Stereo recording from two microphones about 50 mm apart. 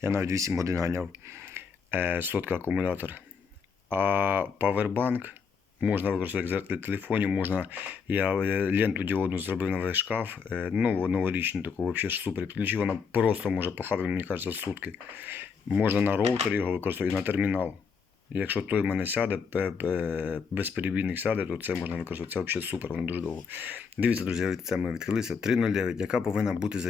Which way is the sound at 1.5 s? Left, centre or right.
Right.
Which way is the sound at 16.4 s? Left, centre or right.
Right.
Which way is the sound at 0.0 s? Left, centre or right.
Right.